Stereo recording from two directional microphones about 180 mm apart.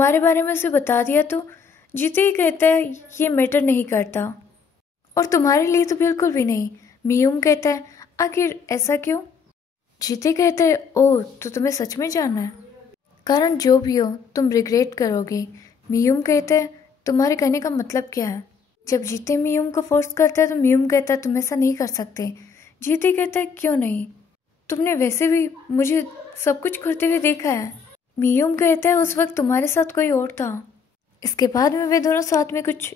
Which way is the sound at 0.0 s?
15° left (ahead or behind).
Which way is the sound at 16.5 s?
15° left (ahead or behind).